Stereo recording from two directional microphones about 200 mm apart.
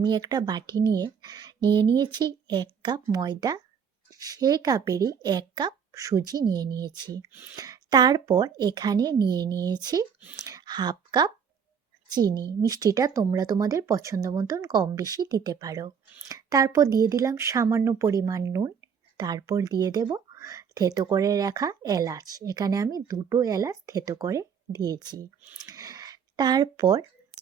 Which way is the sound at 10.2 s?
10° right (ahead or behind).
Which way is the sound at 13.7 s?
15° right (ahead or behind).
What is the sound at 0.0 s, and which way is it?
Speech, 20° right (ahead or behind).